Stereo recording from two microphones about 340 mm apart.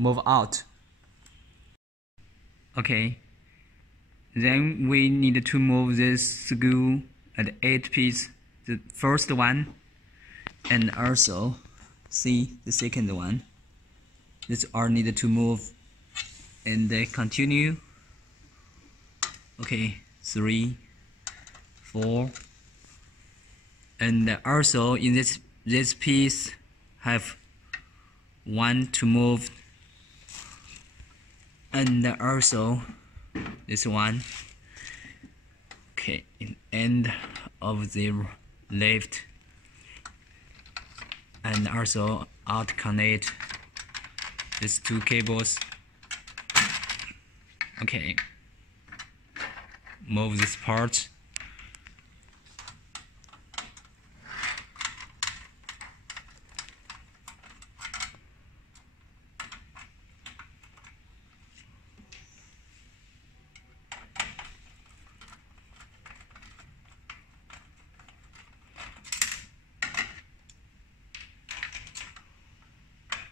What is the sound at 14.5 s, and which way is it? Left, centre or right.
Speech, centre.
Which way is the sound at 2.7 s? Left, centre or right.
Centre.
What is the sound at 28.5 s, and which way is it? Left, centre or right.
Speech, centre.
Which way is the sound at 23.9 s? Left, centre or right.
Centre.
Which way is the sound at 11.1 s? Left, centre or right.
Centre.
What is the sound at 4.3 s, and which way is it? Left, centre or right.
Speech, centre.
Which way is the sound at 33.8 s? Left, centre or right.
Centre.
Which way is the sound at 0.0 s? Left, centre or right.
Centre.